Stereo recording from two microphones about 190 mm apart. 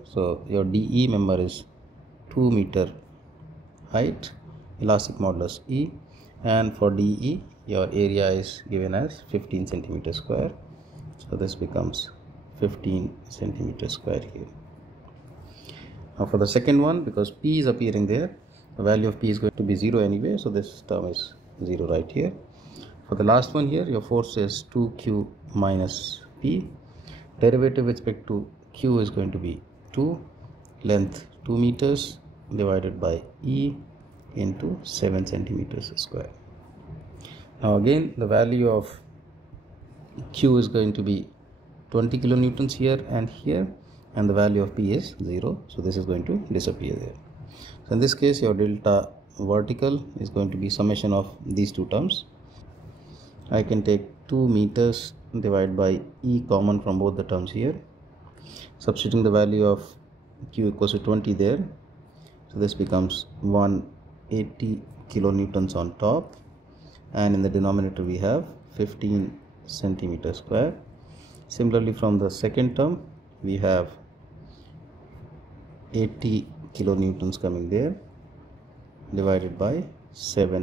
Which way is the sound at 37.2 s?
25° right (ahead or behind).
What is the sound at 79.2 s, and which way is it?
Speech, 25° right (ahead or behind).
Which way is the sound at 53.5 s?
25° right (ahead or behind).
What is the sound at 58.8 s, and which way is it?
Speech, 30° right (ahead or behind).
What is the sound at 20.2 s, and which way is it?
Speech, 25° right (ahead or behind).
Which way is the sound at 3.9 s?
25° right (ahead or behind).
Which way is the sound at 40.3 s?
25° right (ahead or behind).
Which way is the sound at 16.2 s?
25° right (ahead or behind).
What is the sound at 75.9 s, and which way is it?
Speech, 25° right (ahead or behind).